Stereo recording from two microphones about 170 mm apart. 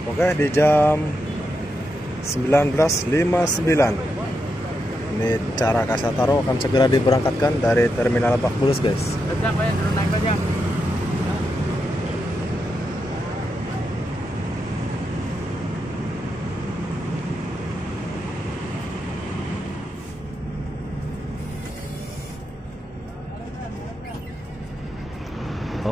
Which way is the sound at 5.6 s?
15° left (ahead or behind).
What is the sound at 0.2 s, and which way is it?
Speech, 15° left (ahead or behind).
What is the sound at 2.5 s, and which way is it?
Speech, 15° left (ahead or behind).